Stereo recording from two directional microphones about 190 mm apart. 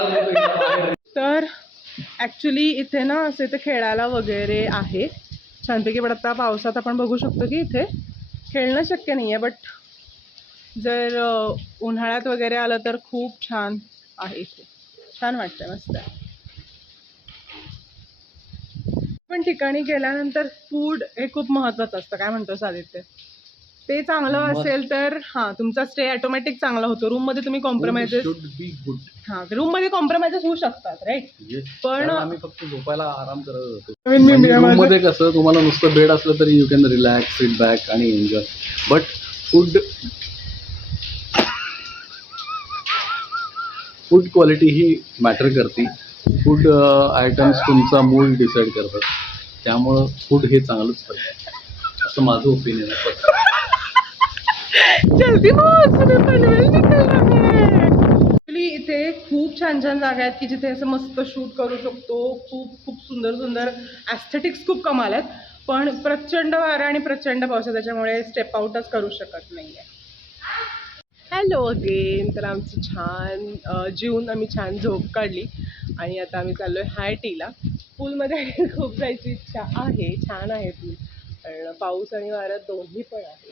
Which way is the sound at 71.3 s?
Centre (ahead or behind).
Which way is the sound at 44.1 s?
10° right (ahead or behind).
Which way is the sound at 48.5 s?
20° right (ahead or behind).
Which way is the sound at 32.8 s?
15° right (ahead or behind).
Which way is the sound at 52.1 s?
20° right (ahead or behind).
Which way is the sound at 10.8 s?
10° left (ahead or behind).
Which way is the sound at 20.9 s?
10° right (ahead or behind).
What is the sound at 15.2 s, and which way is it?
Speech, 5° left (ahead or behind).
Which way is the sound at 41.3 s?
5° left (ahead or behind).